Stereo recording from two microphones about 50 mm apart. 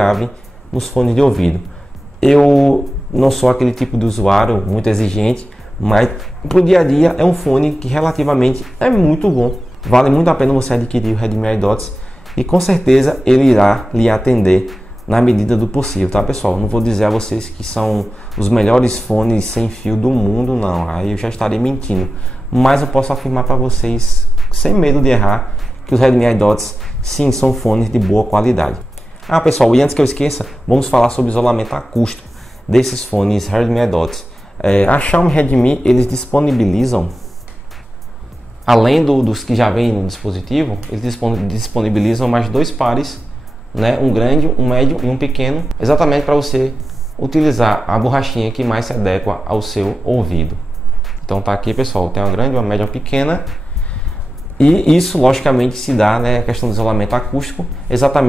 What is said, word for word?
grave nos fones de ouvido. Eu não sou aquele tipo de usuário muito exigente, mas para o dia a dia é um fone que relativamente é muito bom. Vale muito a pena você adquirir o Redmi AirDots e com certeza ele irá lhe atender na medida do possível, tá pessoal? Não vou dizer a vocês que são os melhores fones sem fio do mundo, não, aí eu já estarei mentindo, mas eu posso afirmar para vocês, sem medo de errar, que os Redmi AirDots sim são fones de boa qualidade. Ah pessoal, e antes que eu esqueça, vamos falar sobre o isolamento acústico desses fones Redmi AirDots. É, a Xiaomi e Redmi, eles disponibilizam, além do, dos que já vêm no dispositivo, eles disponibilizam mais dois pares, né, um grande, um médio e um pequeno, exatamente para você utilizar a borrachinha que mais se adequa ao seu ouvido. Então tá aqui pessoal, tem uma grande, uma média, uma pequena, e isso logicamente se dá, né, a questão do isolamento acústico, exatamente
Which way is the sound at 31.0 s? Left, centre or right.
Centre.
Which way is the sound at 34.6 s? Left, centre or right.
Left.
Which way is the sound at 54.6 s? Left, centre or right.
Centre.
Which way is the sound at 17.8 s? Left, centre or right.
Centre.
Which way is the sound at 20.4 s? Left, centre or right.
Left.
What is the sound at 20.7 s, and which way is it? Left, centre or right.
Speech, centre.